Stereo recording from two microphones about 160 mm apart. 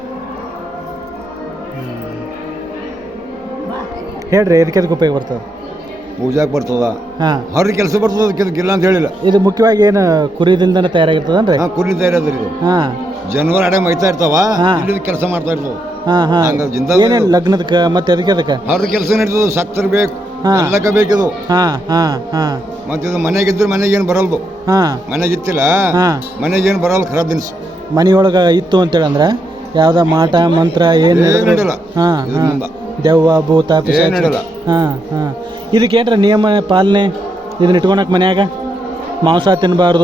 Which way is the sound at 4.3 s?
20° right (ahead or behind).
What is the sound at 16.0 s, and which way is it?
A man's voice, 30° right (ahead or behind).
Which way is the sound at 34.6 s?
25° right (ahead or behind).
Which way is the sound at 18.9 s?
15° right (ahead or behind).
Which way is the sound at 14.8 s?
15° right (ahead or behind).